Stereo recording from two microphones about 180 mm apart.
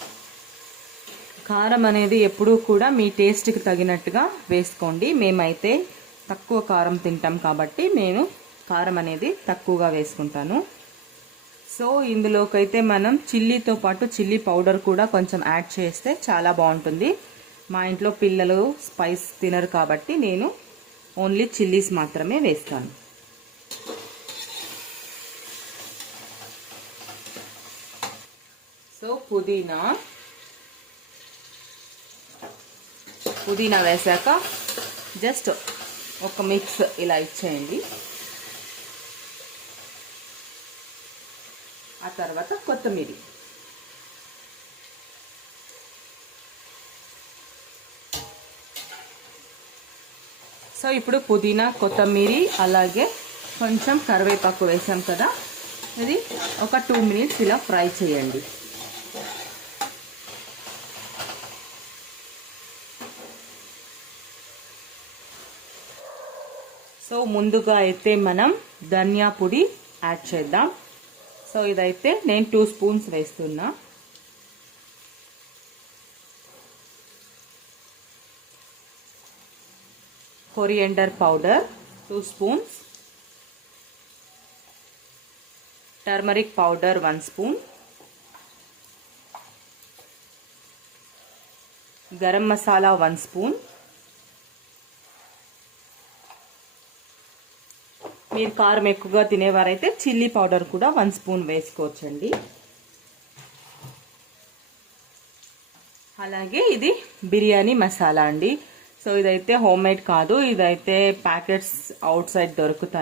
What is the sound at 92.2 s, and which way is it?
Speech, 45° right (ahead or behind).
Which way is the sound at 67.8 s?
45° right (ahead or behind).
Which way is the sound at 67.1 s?
45° right (ahead or behind).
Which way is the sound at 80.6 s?
50° right (ahead or behind).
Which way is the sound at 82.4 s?
60° right (ahead or behind).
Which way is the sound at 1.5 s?
55° right (ahead or behind).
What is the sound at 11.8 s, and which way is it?
Speech, 55° right (ahead or behind).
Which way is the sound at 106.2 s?
55° right (ahead or behind).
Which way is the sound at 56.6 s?
60° right (ahead or behind).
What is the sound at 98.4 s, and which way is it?
Speech, 40° right (ahead or behind).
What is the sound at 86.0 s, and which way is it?
Speech, 55° right (ahead or behind).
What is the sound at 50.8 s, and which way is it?
Speech, 60° right (ahead or behind).